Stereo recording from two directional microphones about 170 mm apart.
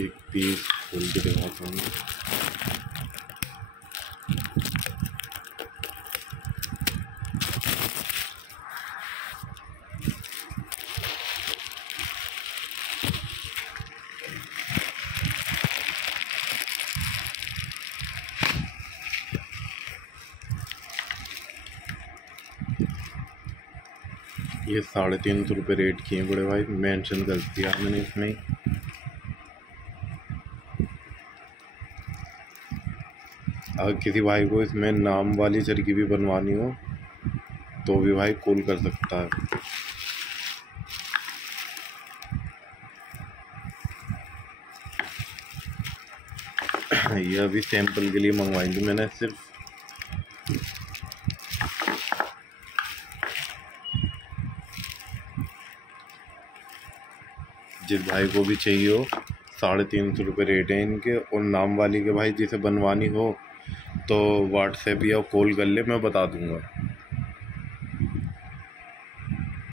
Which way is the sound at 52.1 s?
15° right (ahead or behind).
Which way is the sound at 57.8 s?
Centre (ahead or behind).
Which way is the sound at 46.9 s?
10° right (ahead or behind).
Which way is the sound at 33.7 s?
Centre (ahead or behind).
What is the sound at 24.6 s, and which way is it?
Speech, centre (ahead or behind).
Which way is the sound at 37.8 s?
Centre (ahead or behind).